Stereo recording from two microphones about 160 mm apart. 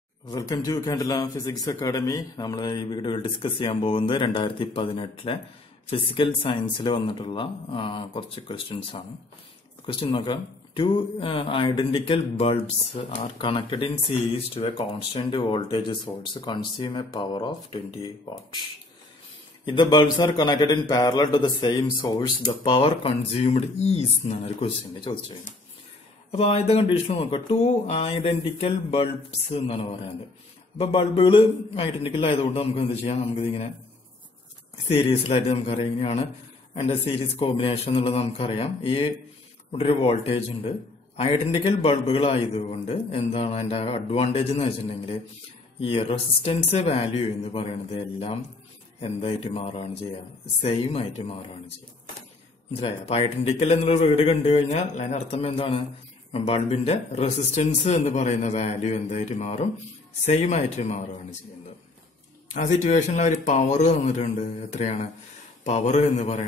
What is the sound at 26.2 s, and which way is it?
Speech, 40° left (ahead or behind).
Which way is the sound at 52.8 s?
35° left (ahead or behind).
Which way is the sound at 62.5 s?
50° left (ahead or behind).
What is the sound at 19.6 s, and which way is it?
Speech, 30° left (ahead or behind).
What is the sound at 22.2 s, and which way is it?
Speech, 30° left (ahead or behind).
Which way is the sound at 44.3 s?
40° left (ahead or behind).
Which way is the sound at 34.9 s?
35° left (ahead or behind).